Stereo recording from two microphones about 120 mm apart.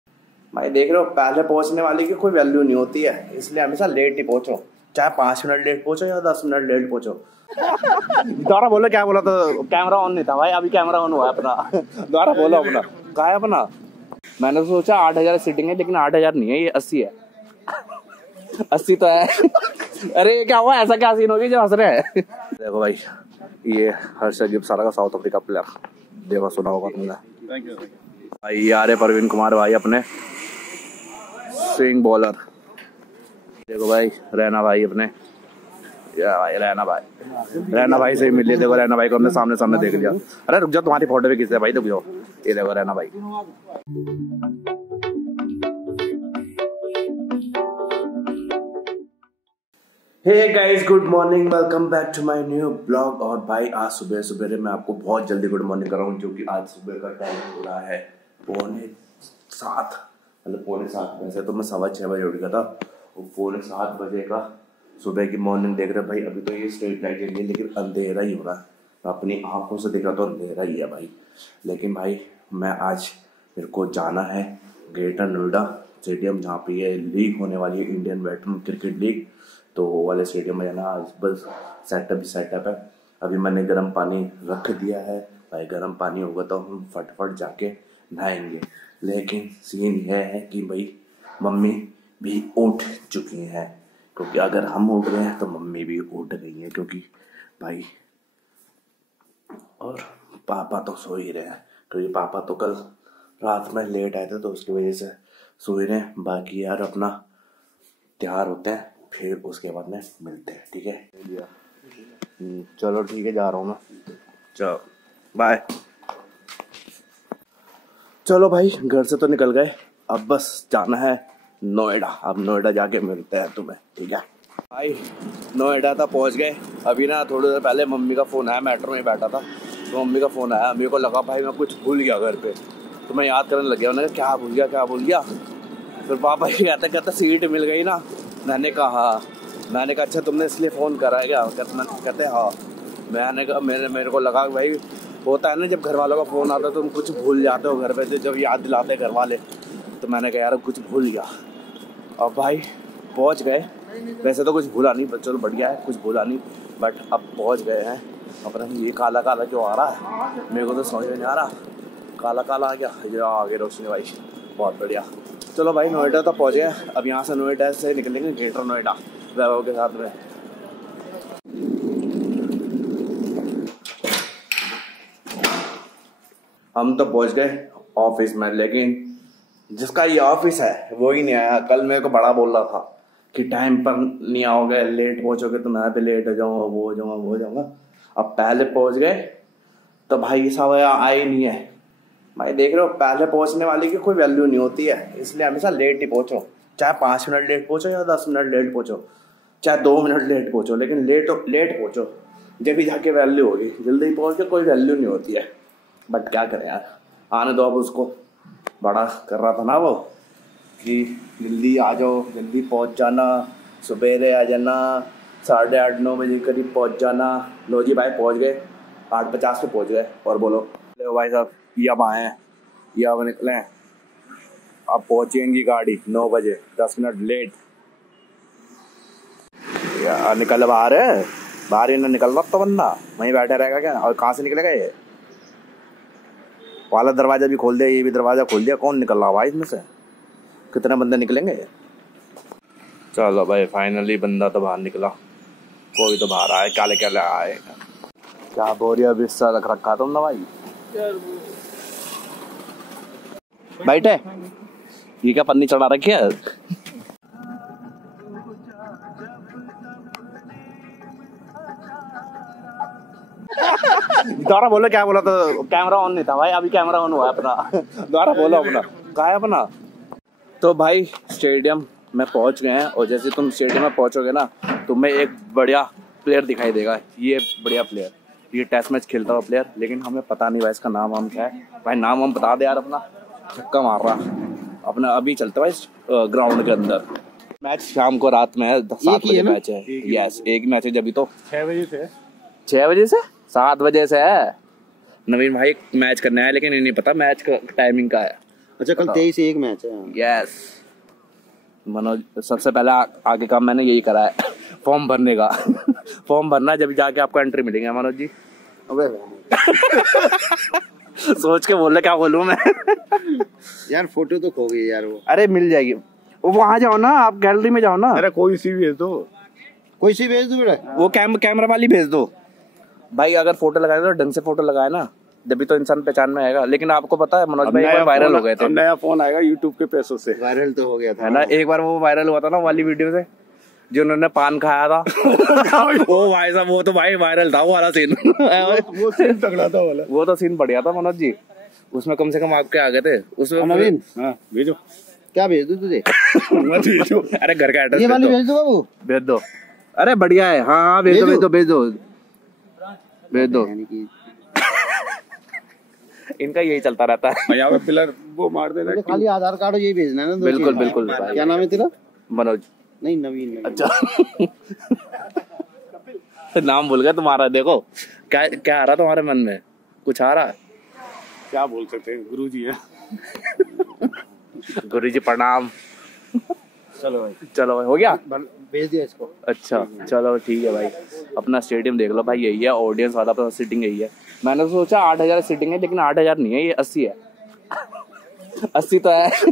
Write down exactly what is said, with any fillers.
भाई देख रहे हो पहले पहुंचने वाली की कोई वैल्यू नहीं होती है, इसलिए हमेशा लेट ही पहुंचो, चाहे पाँच मिनट लेट पहुंचो या दस मिनट लेट पहुंचो। दोबारा बोलो क्या बोला तो कैमरा ऑन नहीं था भाई, अभी कैमरा ऑन हुआ है अपना। दोबारा बोलो अपना कहा है अपना। मैंने सोचा आठ हजार सीटिंग है, लेकिन आठ हजार नहीं है, ये अस्सी है। अस्सी तो है। अरे क्या हुआ, ऐसा क्या सीन हो गया जो हंस रहे हैं? देखो भाई ये हर्षद गिब्सारा का साउथ अफ्रीका प्लेयर, देखो सुना होगा तुमने भाई। यार परवीन कुमार भाई अपने स्विंग बॉलर, देखो भाई रैना भाई अपने, या भाई रैना भाई रैना भाई से मिलिए। देखो रैना भाई को हमने सामने सामने देख लिया। अरे रुक जाओ, तुम्हारी फोटो भी खींच है भाई, तो ये देखो रैना भाई। Hey guys, good morning, welcome back to my new blog. और भाई आज सुबह सुबह मैं आपको बहुत जल्दी गुड मॉर्निंग कर रहा हूँ, क्योंकि आज सुबह का टाइम हो रहा है पौने सात, मतलब पौने सात वैसे तो मैं सवा छः बजे उठ गया था, और पौने सात बजे का सुबह की मॉर्निंग देख रहे भाई। अभी तो ये स्ट्रीट लाइट जली है, लेकिन अंधेरा ही हो रहा है, तो अपनी आंखों से दिख रहा तो अंधेरा ही है भाई। लेकिन भाई मैं आज मेरे को जाना है ग्रेटर नोएडा स्टेडियम, जहाँ पे ये लीग होने वाली है, इंडियन वेटरन क्रिकेट लीग, तो वो वाले स्टेडियम में जाना। आज बस सेटअप ही सेटअप है। अभी मैंने गर्म पानी रख दिया है भाई, गर्म पानी होगा तो हम फटफट जाके नहाएंगे। लेकिन सीन यह है कि भाई मम्मी भी उठ चुकी हैं, क्योंकि अगर हम उठ गए हैं तो मम्मी भी उठ गई है, क्योंकि भाई और पापा तो सो ही रहे हैं, क्योंकि पापा तो कल रात में लेट आए थे तो उसकी वजह से सो ही रहे हैं। बाकी यार अपना तैयार होते हैं, फिर उसके बाद में मिलते हैं, ठीक है? चलो ठीक है, जा रहा हूँ मैं, चलो बाय। चलो भाई घर से तो निकल गए, अब बस जाना है नोएडा। अब नोएडा जाके मिलते हैं तुम्हें, ठीक है भाई? नोएडा तक पहुंच गए। अभी ना थोड़ी देर पहले मम्मी का फ़ोन आया, मेट्रो में बैठा था तो मम्मी का फ़ोन आया। मेरे को लगा भाई मैं कुछ भूल गया घर पे, तो मैं याद करने लग गया, मैंने क्या भूल गया क्या भूल गया फिर पापा ही कहते कहते सीट मिल गई ना। मैंने कहा मैंने कहा अच्छा तुमने इसलिए फ़ोन करा है क्या? कहते कहते हाँ। मैंने कहा मेरे मेरे को लगा भाई होता है ना, जब घर वालों का फ़ोन आता है तुम कुछ भूल जाते हो घर पे, तो जब याद दिलाते घर वाले, तो मैंने कहा यार कुछ भूल गया। अब भाई पहुंच गए, वैसे तो कुछ भूला नहीं, चलो बढ़िया है कुछ भूला नहीं, बट अब पहुंच गए हैं। अपना ये काला काला क्यों आ रहा है मेरे को तो समझ में नहीं आ रहा, काला काला आ गया। ये आगे रोशनी भाई, बहुत बढ़िया। चलो भाई नोएडा तो पहुँच गए। अब यहाँ से नोएडा से निकलेंगे ग्रेटर नोएडा वैभव के साथ में। हम तो पहुँच गए ऑफिस में, लेकिन जिसका ये ऑफिस है वो ही नहीं आया। कल मेरे को बड़ा बोल रहा था कि टाइम पर नहीं आओगे, लेट पहुंचोगे तो मैं भी लेट हो जाऊंगा, वो हो जाऊंगा वो हो जाऊंगा। अब पहले पहुंच गए तो भाई सब आए नहीं है। भाई देख रहे हो पहले पहुंचने वाली की कोई वैल्यू नहीं होती है, इसलिए हमेशा लेट ही पहुंचो, चाहे पाँच मिनट लेट पहुंचो या दस मिनट लेट पहुंचो, चाहे दो मिनट लेट पहुंचो, लेकिन लेट लेट पहुंचो, जब भी जाके वैल्यू होगी। जल्दी पहुंच के कोई वैल्यू नहीं होती है, बट क्या करें यार, आने दो अब उसको, बड़ा कर रहा था ना वो। कि जल्दी आ जाओ, जल्दी पहुंच जाना, सवेरे आ जाना, साढ़े आठ नौ बजे करीब पहुंच जाना। लो जी भाई पहुंच गए, आठ पचास पे पहुंच गए। और बोलो लो भाई साहब, ये अब आए हैं, ये अब निकले हैं, अब पहुँची इनकी गाड़ी नौ बजे, दस मिनट लेट। यार निकल बाहर है, बाहर ही ना निकल रहा तो बंदा वहीं बैठा रहेगा क्या? और कहाँ से निकलेगा ये वाला? दरवाज़ा भी खोल दिया, ये भी दरवाज़ा खोल दिया, कौन निकल रहा भाई इसमें से? कितने बंदे निकलेंगे? चलो भाई फाइनली बंदा तो बाहर निकला, कोई तो बाहर आए, क्या लेके आए? क्या बोरिया बिस्सा रख रखा तुमने भाई? बैठे ये क्या पन्नी चढ़ा रखी है? दोबारा बोलो, क्या बोला? तो कैमरा ऑन नहीं था भाई, अभी कैमरा ऑन हुआ है अपना। दोबारा बोलो अपना, कहाँ है अपना? तो भाई स्टेडियम में पहुंच गए हैं, और जैसे तुम स्टेडियम में पहुंचोगे ना, तुम्हें एक बढ़िया प्लेयर दिखाई देगा। ये बढ़िया प्लेयर, ये टेस्ट मैच खेलता हुआ प्लेयर, लेकिन हमें पता नहीं भाई इसका नाम हम क्या है। भाई नाम हम बता दे यार अपना, छक्का मार रहा अपना। अभी चलता भाई ग्राउंड के अंदर। मैच शाम को रात में है, सात बजे मैच है। यस एक मैच है, जब तो छह बजे से छह बजे से सात बजे से है। नवीन भाई मैच करना है, लेकिन नहीं पता मैच का टाइमिंग का है। अच्छा कल तेईस से एक मैच है। यस मनोज सबसे पहले आगे काम मैंने यही करा है, फॉर्म भरने का। फॉर्म भरना, जब जाके आपको एंट्री मिलेंगे मनोज जी। अबे सोच के बोल रहे, क्या बोलूं मैं? यार फोटो तो खो गई यार वो। अरे मिल जाएगी, वो वहाँ जाओ ना, आप गैलरी में जाओ ना। अरे कोई सी भेज दो, कोई सी भेज दो बेटा, वो कैम कैमरा वाली भेज दो भाई। अगर फोटो लगाए तो ढंग से फोटो लगाए ना, जब तो इंसान पहचान में आएगा। लेकिन आपको पता है मनोज भाई वायरल हो गए थे, नया फोन आएगा यूट्यूब के पैसों से। वायरल तो हो गया था है ना, एक बार वो वायरल हुआ था ना वाली वीडियो से, जो उन्होंने पान खाया था। वो भाई साहब, वो तो भाई वायरल था वो वाला सीन। वो सीन तगड़ा था वाला, वो तो सीन बढ़िया था मनोज जी। उसमें कम से कम आपके आ गए थे उसमें। नवीन भेजो, क्या भेज दूं तुझे? भेजो। अरे घर का एड्रेस ये वाली भेज दो बाबू, भेज दो। अरे बढ़िया है, हाँ हाँ भेज दो भेज दो भेज दो भेज दो। इनका यही चलता रहता है। यहाँ पे पिलर वो मार देना, खाली आधार कार्ड यही भेजना है ना। बिल्कुल बिल्कुल। क्या नाम है तेरा? मनोज। नहीं नवीन। अच्छा नाम भूल गया तुम्हारा। देखो क्या क्या आ रहा तुम्हारे मन में, कुछ आ रहा है? क्या बोल सकते हैं, गुरुजी है। गुरुजी प्रणाम। चलो भाई, चलो भाई हो गया, भेज दिया इसको। अच्छा चलो ठीक है भाई, अपना स्टेडियम देख लो भाई, यही है ऑडियंस वाला, अपना सीटिंग यही है। मैंने सोचा आठ हजार सीटिंग है, लेकिन आठ हजार नहीं है, ये अस्सी है। अस्सी तो है।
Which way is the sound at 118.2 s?
30° right (ahead or behind).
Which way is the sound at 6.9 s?
30° right (ahead or behind).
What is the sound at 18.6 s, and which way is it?
Speech, 35° right (ahead or behind).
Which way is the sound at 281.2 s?
5° right (ahead or behind).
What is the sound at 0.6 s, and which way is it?
Speech, 40° right (ahead or behind).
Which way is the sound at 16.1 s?
5° left (ahead or behind).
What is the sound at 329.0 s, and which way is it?
Speech, 55° right (ahead or behind).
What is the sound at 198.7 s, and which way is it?
Speech, 30° right (ahead or behind).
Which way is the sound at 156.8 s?
35° right (ahead or behind).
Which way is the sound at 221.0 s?
20° right (ahead or behind).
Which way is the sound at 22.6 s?
35° right (ahead or behind).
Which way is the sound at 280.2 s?
40° right (ahead or behind).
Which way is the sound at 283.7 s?
40° right (ahead or behind).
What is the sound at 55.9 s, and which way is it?
Speech, 10° right (ahead or behind).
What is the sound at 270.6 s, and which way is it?
Speech, 35° right (ahead or behind).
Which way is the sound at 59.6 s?
30° right (ahead or behind).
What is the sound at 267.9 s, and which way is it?
A man's voice, 40° right (ahead or behind).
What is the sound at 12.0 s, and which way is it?
Speech, 45° right (ahead or behind).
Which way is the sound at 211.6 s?
50° right (ahead or behind).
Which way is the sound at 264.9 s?
5° right (ahead or behind).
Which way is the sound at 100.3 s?
40° right (ahead or behind).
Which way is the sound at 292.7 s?
25° right (ahead or behind).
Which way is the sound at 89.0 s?
35° right (ahead or behind).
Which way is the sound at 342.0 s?
85° right.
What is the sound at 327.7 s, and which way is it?
Speech, 5° left (ahead or behind).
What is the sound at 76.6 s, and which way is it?
Speech, 40° right (ahead or behind).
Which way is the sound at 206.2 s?
40° right (ahead or behind).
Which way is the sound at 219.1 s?
45° right (ahead or behind).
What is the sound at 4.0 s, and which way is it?
Speech, 60° right (ahead or behind).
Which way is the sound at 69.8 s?
35° right (ahead or behind).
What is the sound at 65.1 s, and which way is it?
Speech, 15° right (ahead or behind).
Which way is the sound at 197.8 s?
35° right (ahead or behind).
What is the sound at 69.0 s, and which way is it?
Speech, 50° right (ahead or behind).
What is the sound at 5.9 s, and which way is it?
Speech, 35° right (ahead or behind).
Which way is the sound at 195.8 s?
70° right (ahead or behind).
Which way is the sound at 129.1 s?
35° right (ahead or behind).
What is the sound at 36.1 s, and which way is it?
Speech, 30° right (ahead or behind).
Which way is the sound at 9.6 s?
15° right (ahead or behind).